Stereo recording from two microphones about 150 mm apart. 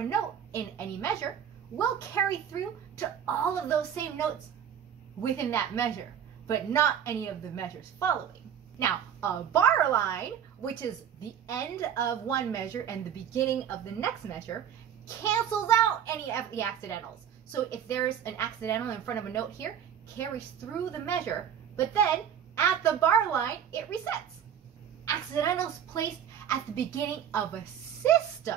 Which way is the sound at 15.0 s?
20° left (ahead or behind).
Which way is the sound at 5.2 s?
15° left (ahead or behind).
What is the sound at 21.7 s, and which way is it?
A woman's voice, 15° left (ahead or behind).